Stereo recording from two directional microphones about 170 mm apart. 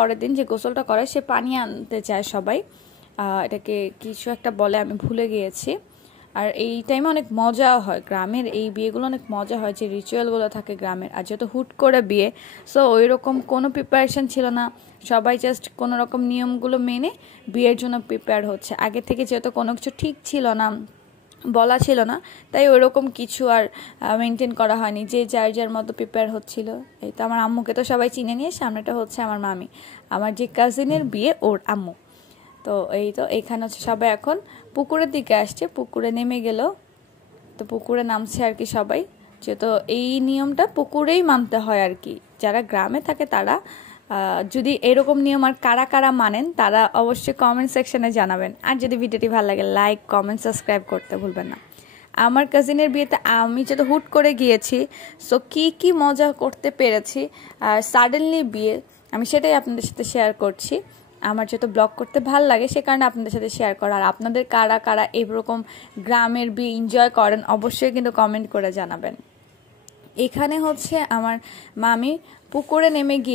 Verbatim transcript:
পরের দিন যে গোসলটা করে সে পানি আনতে চায় সবাই, এটাকে কিছু একটা বলে আমি ভুলে গিয়েছি। আর এই টাইমে অনেক মজা হয়, গ্রামের এই বিয়েগুলো অনেক মজা হয়, যে রিচুয়ালগুলো থাকে গ্রামের। আর যেহেতু হুট করে বিয়ে, সো ওই রকম কোনো প্রিপারেশন ছিল না, সবাই জাস্ট কোনো রকম নিয়মগুলো মেনে বিয়ের জন্য প্রিপেয়ার হচ্ছে। আগে থেকে যেহেতু কোনো কিছু ঠিক ছিল না, বলা ছিল না, তাই ওই রকম কিছু আর মেনটেন করা হয়নি, যে যার যার মতো প্রিপেয়ার হচ্ছিল। এই তো আমার আম্মুকে তো সবাই চিনে নিয়ে, সামনেটা হচ্ছে আমার মামি, আমার যে কাজিনের বিয়ে ওর আম্মু। তো এই তো এখানে হচ্ছে সবাই এখন পুকুরের দিকে আসছে, পুকুরে নেমে গেল। তো পুকুরে নামছে আর কি সবাই, যেহেতু এই নিয়মটা পুকুরেই মানতে হয় আর কি। যারা গ্রামে থাকে তারা যদি এরকম নিয়ম আর কারা কারা মানেন তারা অবশ্যই কমেন্ট সেকশনে জানাবেন। আর যদি ভিডিওটি ভালো লাগে লাইক কমেন্ট সাবস্ক্রাইব করতে ভুলবেন না। আমার কাজিনের বিয়েতে আমি যেহেতু হুট করে গিয়েছি, সো কি কি মজা করতে পেরেছি আর সাডেনলি বিয়ে, আমি সেটাই আপনাদের সাথে শেয়ার করছি। আমার যেহেতু ব্লগ করতে ভালো লাগে সে কারণে আপনাদের সাথে শেয়ার করা। আর আপনাদের কারা কারা এরকম গ্রামের বিয়ে এনজয় করেন অবশ্যই কিন্তু কমেন্ট করে জানাবেন। এখানে হচ্ছে আমার মামি পুকুরে নেমে গিয়ে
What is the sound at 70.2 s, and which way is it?
A woman's voice, 40° left (ahead or behind).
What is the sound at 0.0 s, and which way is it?
Speech, 40° left (ahead or behind).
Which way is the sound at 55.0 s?
40° left (ahead or behind).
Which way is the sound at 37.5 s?
35° left (ahead or behind).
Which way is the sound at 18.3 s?
40° left (ahead or behind).